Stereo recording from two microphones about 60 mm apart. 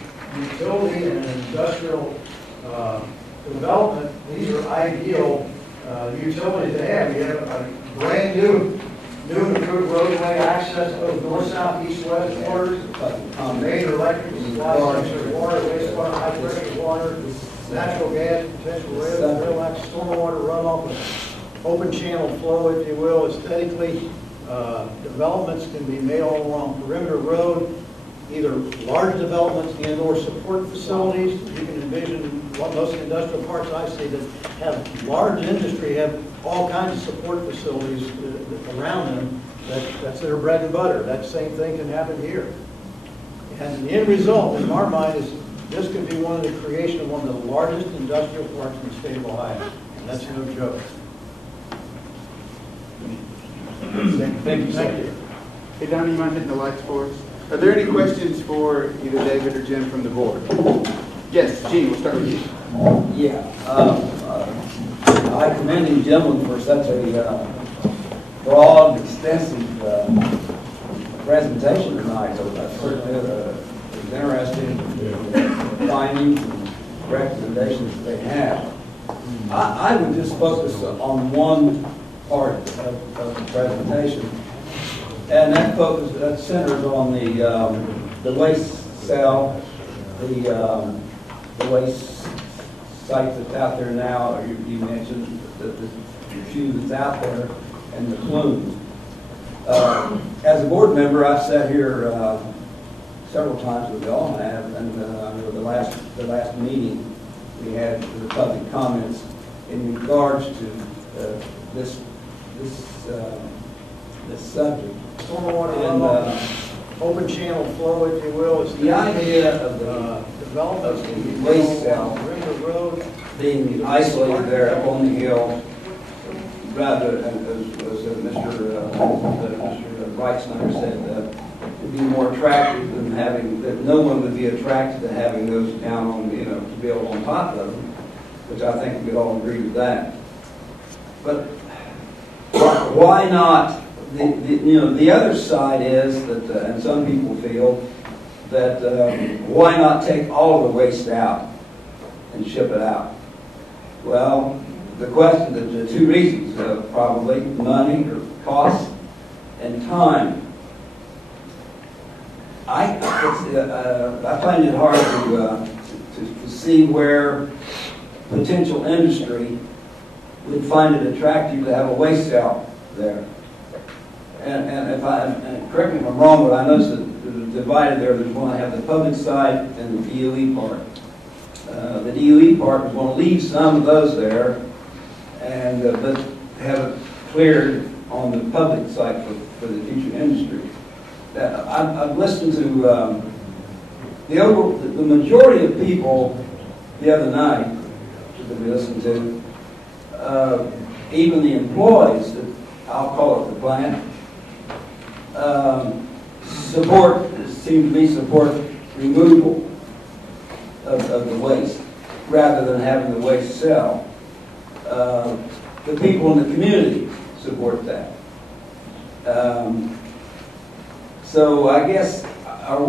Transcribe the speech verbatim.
utility and industrial uh, development, these are ideal uh, utilities to have. We have a brand new, new and improved roadway access of north, south, east, west corners, uh, major electric supply, water, wastewater, high pressure water, natural gas, potential rail, rail stormwater runoff, open channel flow, if you will, aesthetically. Uh, developments can be made all along Perimeter Road, either large developments and or support facilities. You can envision what most industrial parks I see that have large industry, have all kinds of support facilities around them. That, that's their bread and butter. That same thing can happen here. And the end result, in our mind, is this could be one of the creation of one of the largest industrial parks in the state of Ohio. And that's no joke. Thank you, sir. Hey, Donnie, you mind hitting the lights for us? Are there any questions for either David or Jim from the board? Yes, Gene, we'll start with you. Yeah. Uh, uh, I commend you gentlemen for such a uh, broad, extensive uh, presentation tonight. So that's certainly uh, it's interesting the findings and recommendations that they have. I, I would just focus on one part of, of the presentation, and that focus that centers on the um, the waste cell, the um, the waste site that's out there now. You, you mentioned the, the issue that's out there and the plumes. Uh, as a board member, I've sat here uh, several times with y'all, and I have, and uh, the last the last meeting we had the public comments in regards to uh, this. This, uh, this subject. Stormwater and uh, open channel flow, if you will, is the idea of the uh, development of the waste cell road being isolated there up on the hill, rather, as, as uh, Mister Uh, Mister Reitzner said, uh, would be more attractive than having that. No one would be attracted to having those down on, you know, to build on top of them, which I think we'd all agree with that. But why not? The, the, you know, the other side is that, uh, and some people feel that um, why not take all the waste out and ship it out? Well, the question, the, the two reasons, uh, probably money or cost and time. I, it's, uh, I find it hard to, uh, to, to see where potential industry would find it attractive to have a waste cell there. And, and if I, and correct me if I'm wrong, but I noticed that divided there, there's one I have the public side and the D O E part. Uh, the D O E part was going to leave some of those there, and uh, but have it cleared on the public side for, for the future industry. Uh, I've, I've listened to um, the, over, the majority of people the other night that we listened to. Uh, even the employees, that I'll call it the plant, um, support, seem to be support removal of, of the waste rather than having the waste cell. Uh, the people in the community support that. Um, so I guess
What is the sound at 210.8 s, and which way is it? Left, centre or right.
A man's voice, centre.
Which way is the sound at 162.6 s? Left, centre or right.
Centre.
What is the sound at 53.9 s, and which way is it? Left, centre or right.
A man's voice, centre.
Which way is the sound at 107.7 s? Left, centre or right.
Centre.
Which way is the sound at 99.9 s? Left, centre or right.
Centre.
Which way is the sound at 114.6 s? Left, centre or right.
Centre.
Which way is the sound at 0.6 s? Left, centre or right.
Centre.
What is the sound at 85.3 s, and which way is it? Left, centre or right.
Speech, centre.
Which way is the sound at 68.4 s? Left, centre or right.
Centre.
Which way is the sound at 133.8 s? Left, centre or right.
Centre.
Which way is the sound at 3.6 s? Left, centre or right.
Centre.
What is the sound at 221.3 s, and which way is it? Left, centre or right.
A man's voice, centre.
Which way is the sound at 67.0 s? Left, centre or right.
Centre.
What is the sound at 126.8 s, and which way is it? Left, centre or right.
A man's voice, centre.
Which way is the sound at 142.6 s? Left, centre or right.
Centre.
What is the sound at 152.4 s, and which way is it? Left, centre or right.
A man's voice, centre.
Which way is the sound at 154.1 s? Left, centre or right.
Centre.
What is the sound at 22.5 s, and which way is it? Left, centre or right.
A man's voice, centre.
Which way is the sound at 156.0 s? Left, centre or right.
Centre.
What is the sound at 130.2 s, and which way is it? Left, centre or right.
A man's voice, centre.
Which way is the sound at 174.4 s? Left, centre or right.
Centre.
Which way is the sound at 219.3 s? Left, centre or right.
Centre.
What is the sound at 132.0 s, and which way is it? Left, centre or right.
A man's voice, centre.